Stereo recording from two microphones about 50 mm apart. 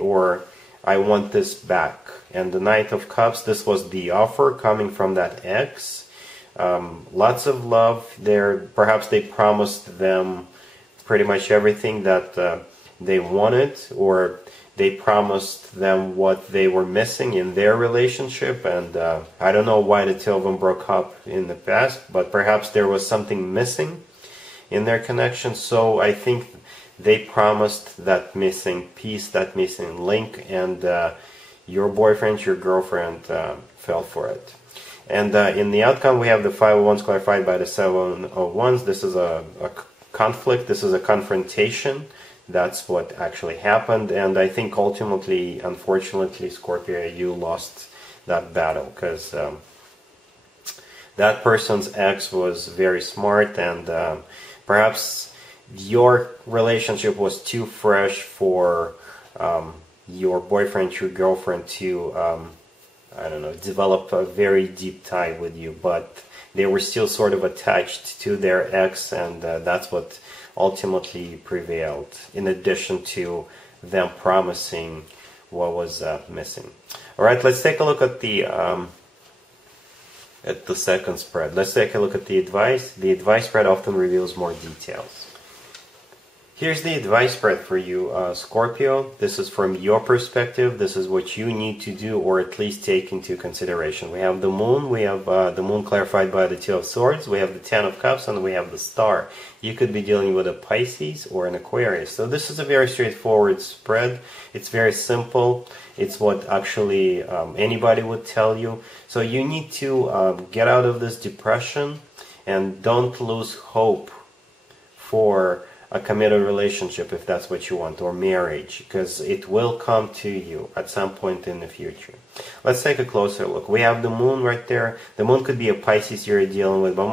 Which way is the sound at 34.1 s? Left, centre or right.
Centre.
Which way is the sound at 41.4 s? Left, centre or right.
Right.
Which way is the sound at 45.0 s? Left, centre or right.
Right.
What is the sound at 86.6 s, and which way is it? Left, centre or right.
Speech, right.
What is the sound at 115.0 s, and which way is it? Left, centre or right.
Speech, centre.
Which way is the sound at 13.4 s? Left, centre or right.
Centre.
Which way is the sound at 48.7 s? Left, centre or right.
Centre.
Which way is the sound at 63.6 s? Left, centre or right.
Right.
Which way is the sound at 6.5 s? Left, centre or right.
Centre.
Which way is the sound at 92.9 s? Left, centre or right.
Centre.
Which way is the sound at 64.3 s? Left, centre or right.
Centre.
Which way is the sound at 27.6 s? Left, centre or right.
Right.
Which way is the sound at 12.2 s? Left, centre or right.
Centre.